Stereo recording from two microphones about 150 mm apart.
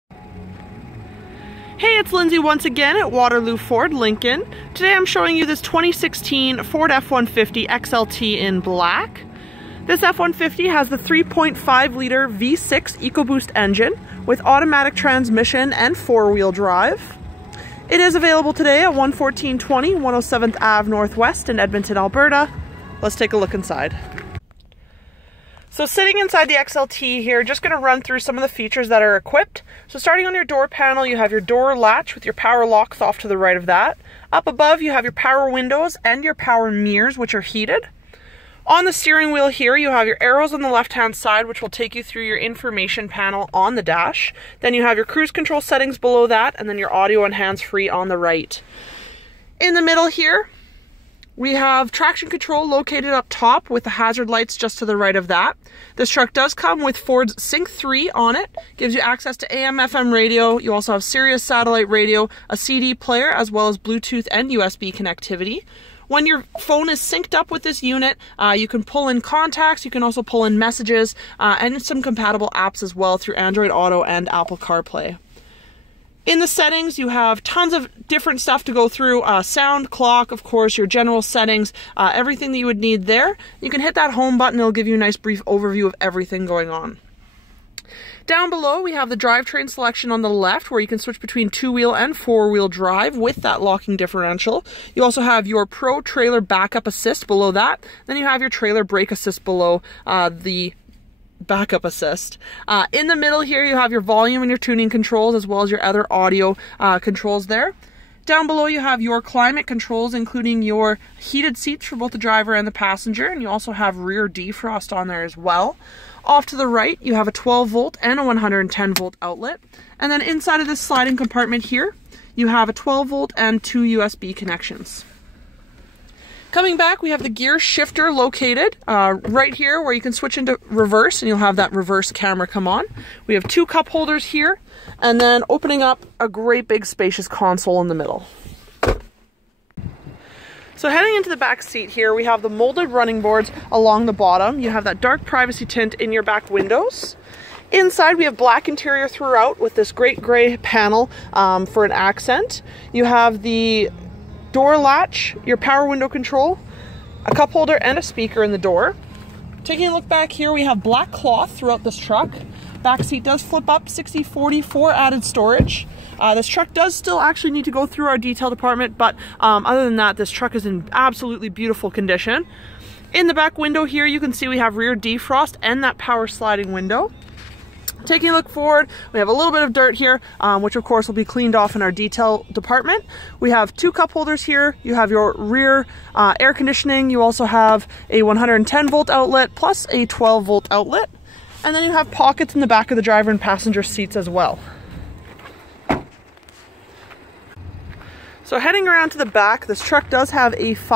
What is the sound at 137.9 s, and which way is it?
Speech, 30° right (ahead or behind).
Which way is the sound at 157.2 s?
10° left (ahead or behind).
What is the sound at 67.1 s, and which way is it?
Speech, 40° left (ahead or behind).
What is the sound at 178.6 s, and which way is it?
Speech, 25° left (ahead or behind).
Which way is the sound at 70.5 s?
30° left (ahead or behind).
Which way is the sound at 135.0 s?
35° right (ahead or behind).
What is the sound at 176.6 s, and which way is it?
Speech, 20° left (ahead or behind).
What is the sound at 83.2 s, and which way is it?
Speech, 25° left (ahead or behind).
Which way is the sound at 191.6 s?
30° left (ahead or behind).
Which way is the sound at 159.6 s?
45° right (ahead or behind).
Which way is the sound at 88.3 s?
25° left (ahead or behind).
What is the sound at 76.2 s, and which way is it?
Speech, 50° left (ahead or behind).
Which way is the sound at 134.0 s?
10° right (ahead or behind).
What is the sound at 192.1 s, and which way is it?
Speech, 10° left (ahead or behind).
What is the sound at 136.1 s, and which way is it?
Speech, 15° right (ahead or behind).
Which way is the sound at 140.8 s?
Centre (ahead or behind).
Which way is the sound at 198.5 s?
10° left (ahead or behind).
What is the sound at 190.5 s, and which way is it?
Speech, 40° left (ahead or behind).